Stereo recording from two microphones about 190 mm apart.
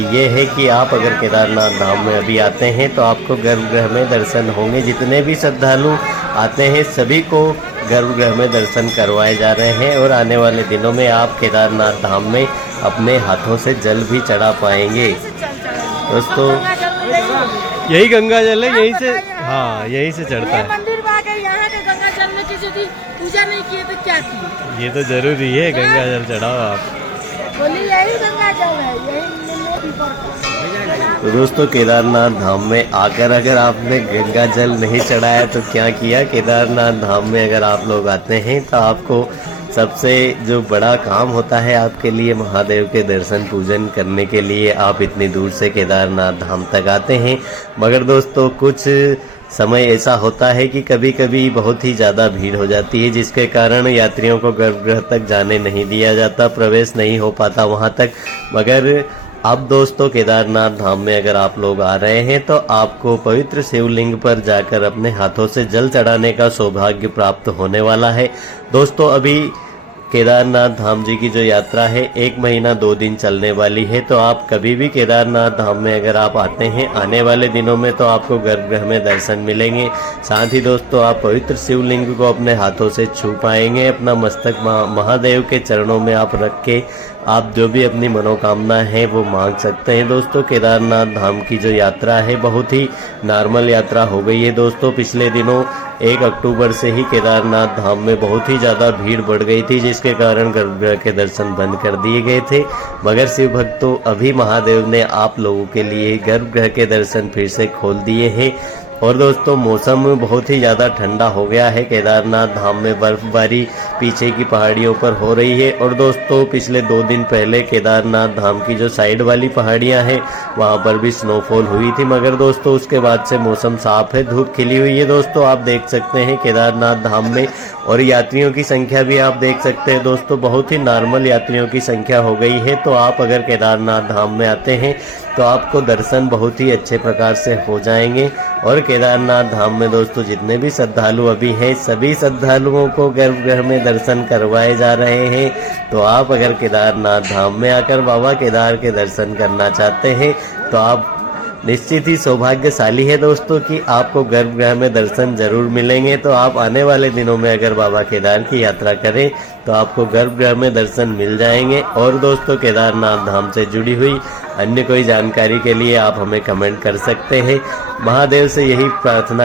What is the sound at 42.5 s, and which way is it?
Speech, 25° right (ahead or behind).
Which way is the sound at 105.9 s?
20° right (ahead or behind).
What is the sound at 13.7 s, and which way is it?
Speech, 20° right (ahead or behind).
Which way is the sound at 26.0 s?
Centre (ahead or behind).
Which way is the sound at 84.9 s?
25° right (ahead or behind).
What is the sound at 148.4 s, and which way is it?
A man's voice, 20° right (ahead or behind).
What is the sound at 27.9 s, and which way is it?
Speech, 80° left.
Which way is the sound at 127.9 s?
20° right (ahead or behind).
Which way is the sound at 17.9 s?
Centre (ahead or behind).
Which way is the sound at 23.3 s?
70° left (ahead or behind).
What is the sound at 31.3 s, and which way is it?
Speech, 20° right (ahead or behind).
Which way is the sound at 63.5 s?
25° right (ahead or behind).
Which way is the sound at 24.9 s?
Centre (ahead or behind).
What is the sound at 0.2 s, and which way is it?
Speech, 20° right (ahead or behind).